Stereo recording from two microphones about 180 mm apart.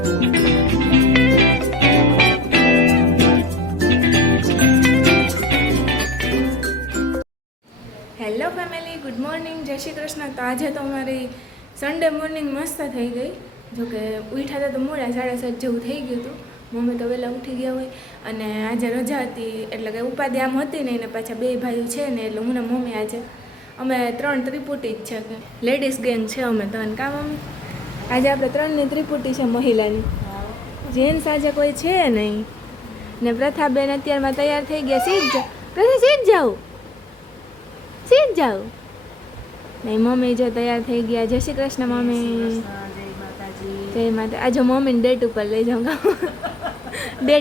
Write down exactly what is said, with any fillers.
Hello family, good morning, જય શ્રી કૃષ્ણ. તો આજે તો અમારી સન્ડે મોર્નિંગ મસ્ત થઈ ગઈ. જોકે ઉઠ્યા હતા તો મોડા સાડા સાત જેવું થઈ ગયું હતું. મમ્મી તો વહેલા ઉઠી ગયા હોય અને આજે રજા હતી એટલે કે ઉપાધિ આમ હતી નહીં ને પાછા બે ભાઈઓ છે ને એટલે હું ને મમ્મી આજે અમે ત્રણ ત્રિપુટી જ છે કે લેડીઝ ગેંગ છે અમે ત્રણ. કામ મમ્મી આજે આપણે ત્રણની ત્રિપુટી છે મહિલાની. જેન્ટ્સ આજે કોઈ છે નહીં ને પ્રથાબેન અત્યારમાં તૈયાર થઈ ગયા. સીધ જાઓ પ્રથા, સીધ જાઓ સીધ જાઓ. નહીં મમ્મી જો તૈયાર થઈ ગયા. જય શ્રી કૃષ્ણ મમ્મી. જય માતા. આજે મમ્મીને ડેટ ઉપર લઈ જાઉં. ડેટ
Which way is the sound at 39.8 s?
5° left (ahead or behind).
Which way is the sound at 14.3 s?
5° right (ahead or behind).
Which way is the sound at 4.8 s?
Centre (ahead or behind).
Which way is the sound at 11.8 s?
Centre (ahead or behind).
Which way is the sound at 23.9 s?
5° right (ahead or behind).